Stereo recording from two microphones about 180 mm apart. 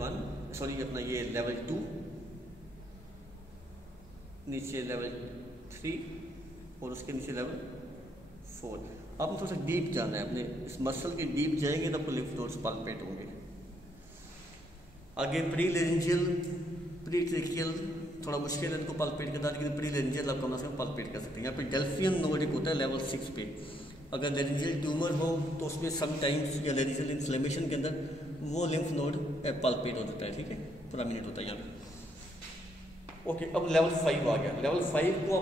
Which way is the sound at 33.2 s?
5° left (ahead or behind).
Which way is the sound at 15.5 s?
15° left (ahead or behind).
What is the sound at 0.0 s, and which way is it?
A man's voice, 15° right (ahead or behind).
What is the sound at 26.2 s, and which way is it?
A man's voice, 35° left (ahead or behind).